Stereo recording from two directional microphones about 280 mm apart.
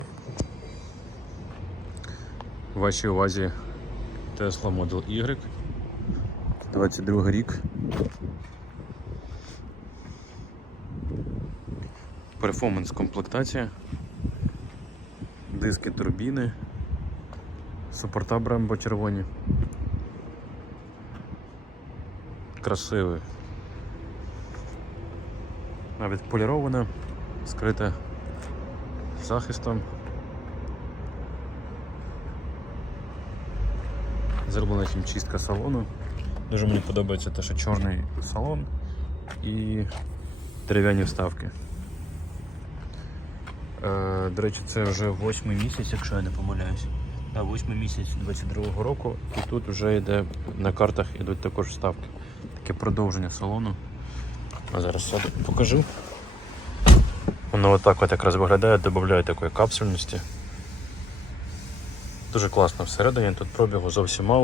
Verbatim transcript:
Вашій увазі Tesla Model Y, двадцять другий рік. Перформанс комплектація, диски турбіни, супорта Brembo червоні. Красивий. Навіть поліроване, скрите захистом. Зроблена хімчистка салону. Дуже мені подобається те, що чорний салон і дерев'яні вставки. Е, до речі, це вже восьмий місяць, якщо я не помиляюсь. На восьмий місяць двадцять другого року, і тут вже йде, на картах йдуть також вставки. Таке продовження салону. А зараз я покажу. Воно отак от якраз виглядає, додає такої капсульності. Дуже класно всередині, тут пробігу зовсім мало.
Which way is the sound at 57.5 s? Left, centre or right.
Centre.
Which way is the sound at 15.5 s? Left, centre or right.
Centre.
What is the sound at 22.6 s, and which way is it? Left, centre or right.
Speech, centre.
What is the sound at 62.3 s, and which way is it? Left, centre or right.
A man's voice, left.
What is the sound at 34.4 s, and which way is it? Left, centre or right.
Speech, centre.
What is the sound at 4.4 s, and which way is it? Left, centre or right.
Speech, centre.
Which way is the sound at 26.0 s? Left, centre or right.
Centre.